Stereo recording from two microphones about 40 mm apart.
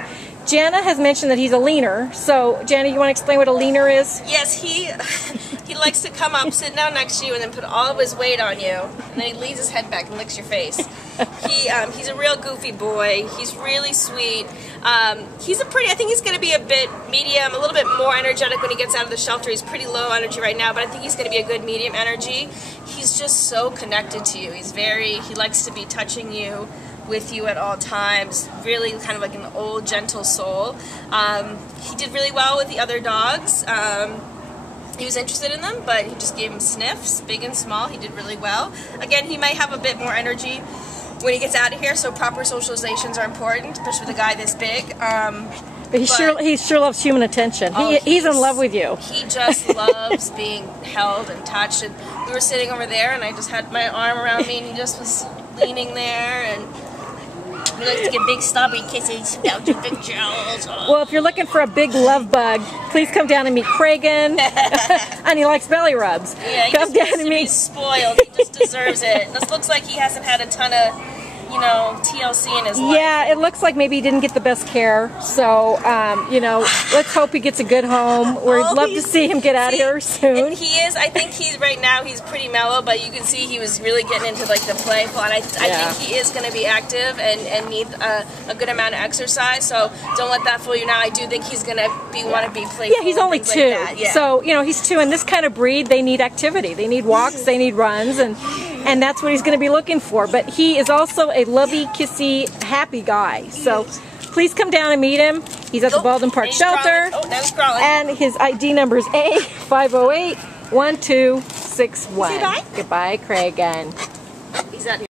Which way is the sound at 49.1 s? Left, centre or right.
Centre.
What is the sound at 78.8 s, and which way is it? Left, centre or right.
A woman's voice, centre.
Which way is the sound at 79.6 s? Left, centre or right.
Centre.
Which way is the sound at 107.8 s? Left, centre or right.
Centre.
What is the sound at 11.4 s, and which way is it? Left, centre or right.
Speech, centre.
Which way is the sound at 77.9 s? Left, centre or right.
Centre.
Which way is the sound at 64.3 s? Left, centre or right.
Centre.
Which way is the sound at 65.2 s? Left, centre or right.
Centre.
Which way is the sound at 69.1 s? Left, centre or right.
Centre.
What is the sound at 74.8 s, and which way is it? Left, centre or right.
A woman's voice, centre.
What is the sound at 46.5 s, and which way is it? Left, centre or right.
Speech, centre.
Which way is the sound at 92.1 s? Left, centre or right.
Centre.